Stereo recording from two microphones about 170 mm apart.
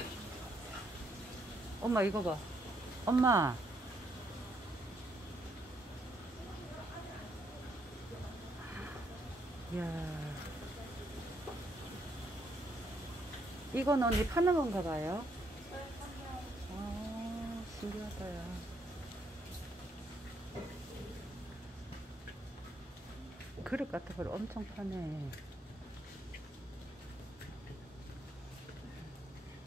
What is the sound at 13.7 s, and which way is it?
Speech, 15° right (ahead or behind).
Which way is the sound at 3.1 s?
20° right (ahead or behind).